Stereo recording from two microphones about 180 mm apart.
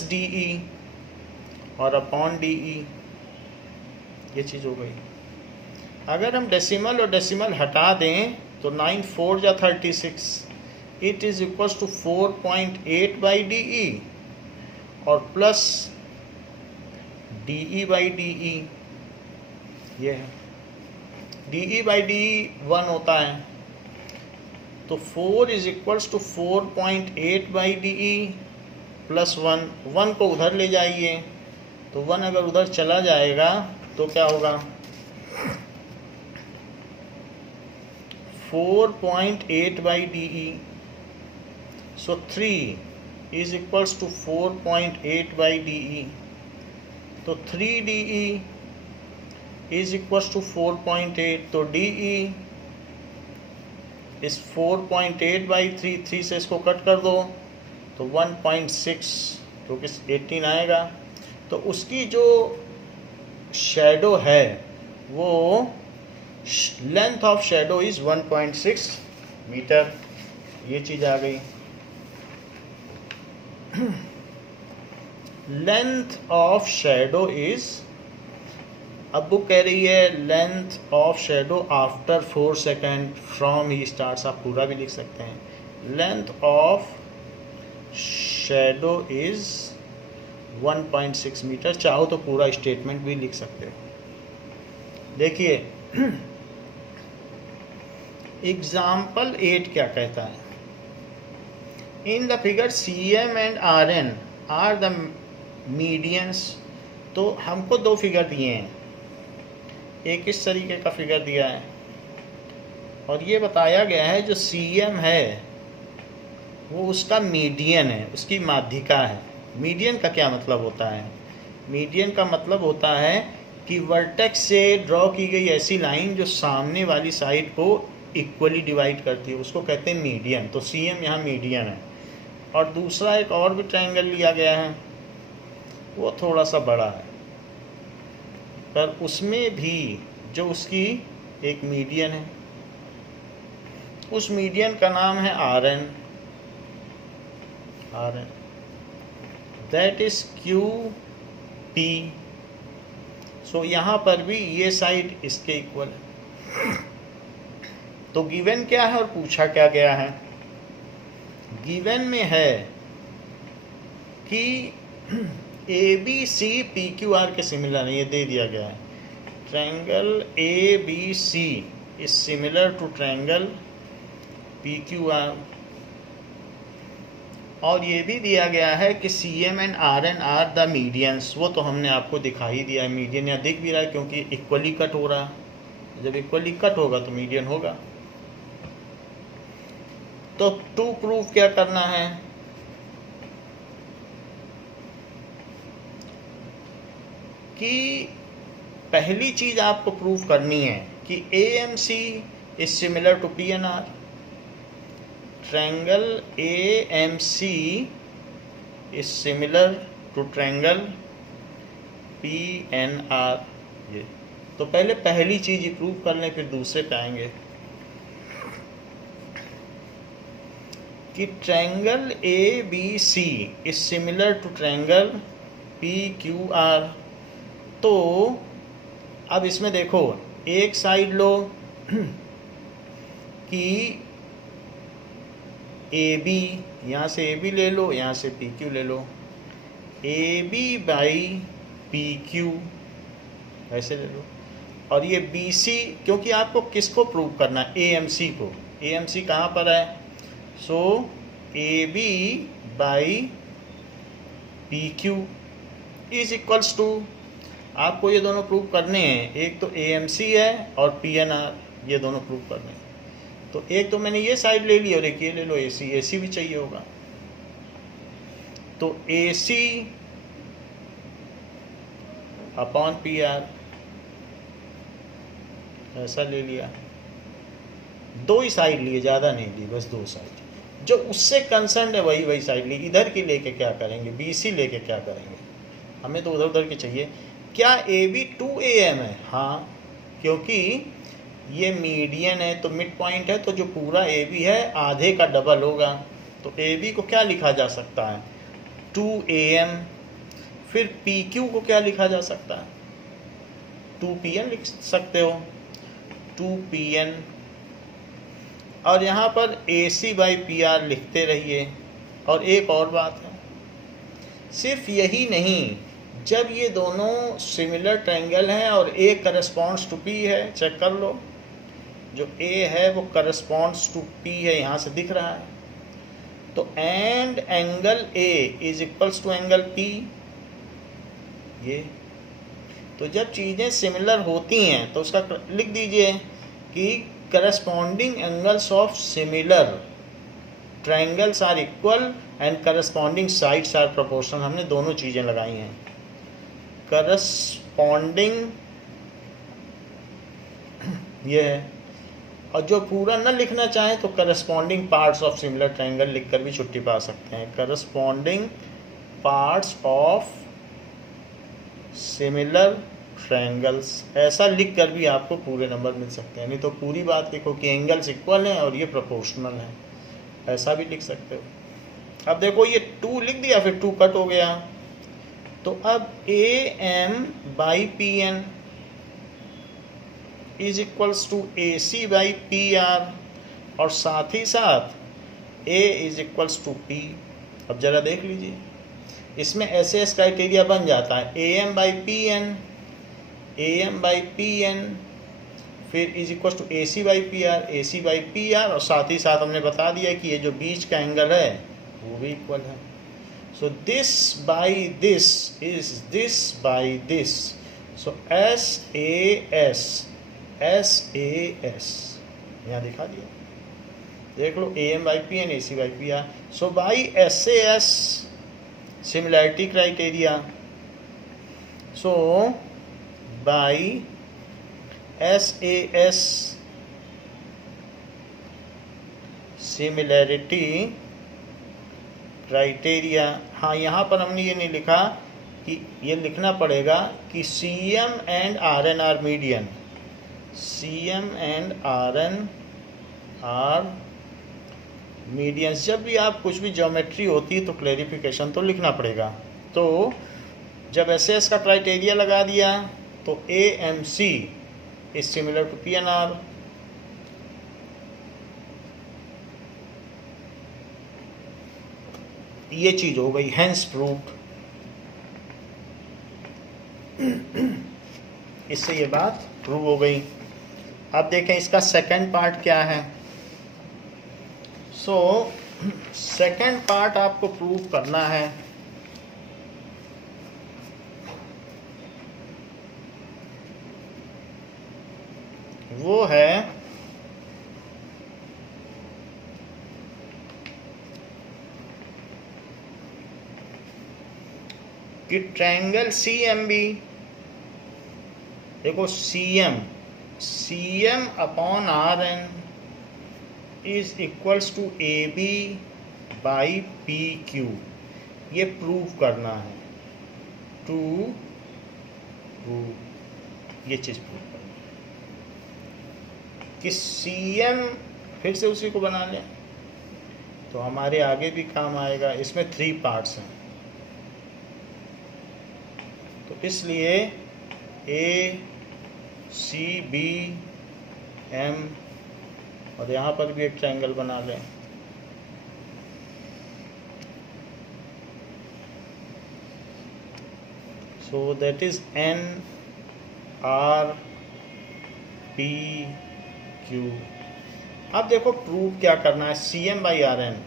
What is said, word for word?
D और upon D, ये चीज़ हो गई। अगर हम डेसिमल और डेसिमल हटा दें तो नाइन फोर जा thirty six, it is equals to four point eight by D E और plus D E by D E, ये है D E by D E one होता है, तो four is equals to four point eight by D E plus one, one को उधर ले जाइए तो वन अगर उधर चला जाएगा तो क्या होगा, four point eight by D E, so three is equals to four point eight by D E, तो three D E is equals to four point eight, तो डी ई इस four point eight by three, three से इसको cut कर दो तो one point six, तो किस एटीन आएगा। तो उसकी जो शेडो है वो length of shadow is one point six metre, ये चीज़ आ गई। लेंथ ऑफ शेडो इज, अब बुक कह रही है length of shadow after four second from he starts, आप पूरा भी लिख सकते हैं। Length of shadow is one point six metre, चाहो तो पूरा स्टेटमेंट भी लिख सकते हो। देखिए एग्जाम्पल एट क्या कहता है, in the figure C M and are N R the medians, तो हमको दो फिगर दिए हैं, एक इस तरीके का फिगर दिया है और ये बताया गया है जो सी एम है वो उसका मीडियन है, उसकी माध्यिका है। मीडियन का क्या मतलब होता है, मीडियन का मतलब होता है कि वर्टेक्स से ड्रॉ की गई ऐसी लाइन जो सामने वाली साइड को इक्वली डिवाइड करती है, उसको कहते हैं मीडियन। तो सी एम यहाँ मीडियन है। और दूसरा एक और भी ट्रायंगल लिया गया है, वो थोड़ा सा बड़ा है पर उसमें भी जो उसकी एक मीडियन है, उस मीडियन का नाम है are N, are N that is Q P. सो यहाँ पर भी ये साइड इसके इक्वल है। तो गिवन क्या है और पूछा क्या गया है, गिवन में है कि A B C P Q R के सिमिलर है, ये दे दिया गया है। Triangle A B C is similar to triangle P Q R, और ये भी दिया गया है कि C M and are N R the medians, वो तो हमने आपको दिखाई दिया है। मीडियन यहाँ दिख भी रहा है क्योंकि इक्वली कट हो रहा है, जब इक्वली कट होगा तो मीडियन होगा। तो टू प्रूफ क्या करना है, कि पहली चीज आपको प्रूफ करनी है कि A M C is similar to P N R. Triangle A M C is similar to triangle P N R. ये तो पहले पहली चीज ही प्रूव कर लें, फिर दूसरे पे आएंगे। कि triangle A B C is similar to triangle P Q R. तो अब इसमें देखो, एक साइड लो कि ए बी, यहाँ से ए बी ले लो, यहाँ से पी क्यू ले लो, A B by P Q ऐसे ले लो। और ये बी सी, क्योंकि आपको किसको प्रूव करना है, ए एम सी को। ए एम सी कहाँ पर है, सो A B by P Q is equals to, आपको ये दोनों प्रूव करने हैं, एक तो ए एम सी है और पी एन आर, ये दोनों प्रूव करने हैं। तो एक तो मैंने ये साइड ले ली और एक ये ले लो, ए सी, ए सी भी चाहिए होगा। तो ए सी अपॉन पी आर ऐसा ले लिया। दो ही साइड लिए, ज़्यादा नहीं ली, बस दो साइड। जो उससे कंसर्न है वही वही साइड ली। इधर की लेके क्या करेंगे, बी सी लेके क्या करेंगे, हमें तो उधर उधर की चाहिए। क्या A B to A M है? हाँ, क्योंकि ये मीडियन है तो मिड पॉइंट है, तो जो पूरा ए बी है आधे का डबल होगा। तो ए बी को क्या लिखा जा सकता है, टू ए एम। फिर पी क्यू को क्या लिखा जा सकता है, टू पी एन लिख सकते हो, टू पी एन। और यहाँ पर ए सी बाई पी आर लिखते रहिए। और एक और बात है, सिर्फ यही नहीं, जब ये दोनों सिमिलर ट्रायंगल हैं और ए करस्पॉन्ड्स टू पी है, चेक कर लो, जो ए है वो करस्पॉन्ड्स टू पी है, यहाँ से दिख रहा है। तो and angle A is equals to angle P. ये तो जब चीज़ें सिमिलर होती हैं तो उसका लिख दीजिए कि corresponding angles of similar triangles are equal and corresponding sides are proportional. हमने दोनों चीज़ें लगाई हैं, करस्पॉन्डिंग ये है, और जो पूरा न लिखना चाहें तो corresponding parts of similar triangle लिखकर भी छुट्टी पा सकते हैं। Corresponding parts of similar triangles, ऐसा लिख कर भी आपको पूरे नंबर मिल सकते हैं। नहीं तो पूरी बात लिखो कि एंगल्स इक्वल हैं और ये प्रोपोर्शनल हैं, ऐसा भी लिख सकते हो। अब देखो ये टू लिख दिया, फिर टू कट हो गया, तो अब A M by P N is equals to A C by P R, और साथ ही साथ ए इज इक्वल्स टू पी। अब ज़रा देख लीजिए, इसमें ऐसे ऐसे क्राइटेरिया बन जाता है, A M by P N, A M by P N, फिर is equals to A C by P R, A C by P R, और साथ ही साथ हमने बता दिया कि ये जो बीच का एंगल है वो भी इक्वल है। So this by this is this by this, so S A S, S A S यहाँ दिखा दिया, देख लो, A M by P N, A C by P R. So by S A S similarity criteria, so by S A S similarity criteria. हाँ, यहाँ पर हमने ये नहीं लिखा कि ये लिखना पड़ेगा कि C M and are N R median, C M and are N R medians. जब भी आप कुछ भी ज्योमेट्री होती है तो क्लैरिफिकेशन तो लिखना पड़ेगा। तो जब एस एस का क्राइटेरिया लगा दिया तो A M C is similar to P N R, ये चीज हो गई, हेंस प्रूव्ड। इससे ये बात प्रूव हो गई। अब देखें इसका सेकंड पार्ट क्या है। सो सेकंड पार्ट आपको प्रूव करना है। वो है कि ट्रायंगल सी एम बी, देखो C M C M upon are N is equals to A B by P Q, ये प्रूव करना है। टू प्रूव ये चीज़ प्रूव करनी है कि सी एम, फिर से उसी को बना लें तो हमारे आगे भी काम आएगा। इसमें थ्री पार्ट्स हैं तो इसलिए ए सी बी एम, और यहाँ पर भी एक ट्रायंगल बना लें। So that is N R P Q. अब देखो प्रूव क्या करना है, C M by are N.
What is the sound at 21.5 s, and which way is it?
A man's voice, 45° right (ahead or behind).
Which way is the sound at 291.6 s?
40° right (ahead or behind).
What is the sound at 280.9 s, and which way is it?
A woman's voice, 40° right (ahead or behind).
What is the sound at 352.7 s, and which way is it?
A man's voice, 45° right (ahead or behind).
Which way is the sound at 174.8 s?
55° right (ahead or behind).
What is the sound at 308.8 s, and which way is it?
A man's voice, 50° right (ahead or behind).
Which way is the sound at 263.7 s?
45° right (ahead or behind).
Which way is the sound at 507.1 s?
50° right (ahead or behind).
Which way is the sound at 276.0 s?
50° right (ahead or behind).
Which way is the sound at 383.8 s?
50° right (ahead or behind).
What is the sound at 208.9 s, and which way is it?
Speech, 50° right (ahead or behind).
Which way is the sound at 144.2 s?
50° right (ahead or behind).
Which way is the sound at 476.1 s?
45° right (ahead or behind).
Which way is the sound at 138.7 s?
50° right (ahead or behind).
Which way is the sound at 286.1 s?
45° right (ahead or behind).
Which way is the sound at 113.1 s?
60° right (ahead or behind).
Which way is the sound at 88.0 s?
50° right (ahead or behind).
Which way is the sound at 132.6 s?
50° right (ahead or behind).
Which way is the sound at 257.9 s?
55° right (ahead or behind).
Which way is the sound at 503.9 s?
55° right (ahead or behind).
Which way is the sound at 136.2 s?
50° right (ahead or behind).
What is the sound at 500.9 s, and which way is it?
Speech, 50° right (ahead or behind).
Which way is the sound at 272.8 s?
50° right (ahead or behind).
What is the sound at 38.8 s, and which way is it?
A man's voice, 50° right (ahead or behind).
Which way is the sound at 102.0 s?
55° right (ahead or behind).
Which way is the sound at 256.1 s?
50° right (ahead or behind).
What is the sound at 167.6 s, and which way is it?
A man's voice, 45° right (ahead or behind).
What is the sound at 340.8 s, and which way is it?
A man's voice, 45° right (ahead or behind).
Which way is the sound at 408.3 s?
40° right (ahead or behind).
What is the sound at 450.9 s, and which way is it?
Speech, 45° right (ahead or behind).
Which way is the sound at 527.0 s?
50° right (ahead or behind).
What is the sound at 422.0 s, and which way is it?
Speech, 45° right (ahead or behind).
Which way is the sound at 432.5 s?
45° right (ahead or behind).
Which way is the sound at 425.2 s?
45° right (ahead or behind).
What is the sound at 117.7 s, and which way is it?
Speech, 55° right (ahead or behind).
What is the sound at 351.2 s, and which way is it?
A man's voice, 45° right (ahead or behind).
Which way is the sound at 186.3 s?
45° right (ahead or behind).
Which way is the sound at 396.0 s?
45° right (ahead or behind).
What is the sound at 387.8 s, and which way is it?
A man's voice, 45° right (ahead or behind).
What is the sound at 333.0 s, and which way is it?
Speech, 45° right (ahead or behind).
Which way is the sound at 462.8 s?
40° right (ahead or behind).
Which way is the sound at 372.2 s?
50° right (ahead or behind).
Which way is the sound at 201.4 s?
50° right (ahead or behind).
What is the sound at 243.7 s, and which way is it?
Speech, 50° right (ahead or behind).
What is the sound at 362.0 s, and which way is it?
A man's voice, 45° right (ahead or behind).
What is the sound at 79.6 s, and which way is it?
A man's voice, 50° right (ahead or behind).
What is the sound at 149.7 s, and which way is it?
A man's voice, 55° right (ahead or behind).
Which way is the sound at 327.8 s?
45° right (ahead or behind).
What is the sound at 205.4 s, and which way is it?
Speech, 50° right (ahead or behind).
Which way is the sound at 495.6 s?
55° right (ahead or behind).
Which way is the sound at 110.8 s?
55° right (ahead or behind).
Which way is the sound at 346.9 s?
45° right (ahead or behind).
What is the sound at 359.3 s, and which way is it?
Speech, 40° right (ahead or behind).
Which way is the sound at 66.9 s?
45° right (ahead or behind).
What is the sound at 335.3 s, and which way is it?
A man's voice, 45° right (ahead or behind).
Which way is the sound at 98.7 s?
55° right (ahead or behind).